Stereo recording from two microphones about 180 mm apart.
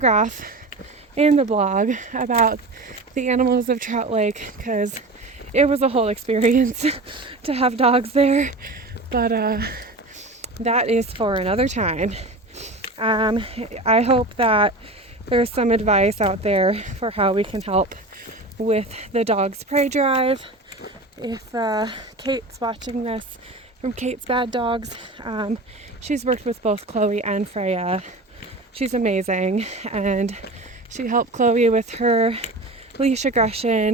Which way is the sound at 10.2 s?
40° right (ahead or behind).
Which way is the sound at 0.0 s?
40° right (ahead or behind).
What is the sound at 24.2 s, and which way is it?
Speech, 30° right (ahead or behind).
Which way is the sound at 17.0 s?
35° right (ahead or behind).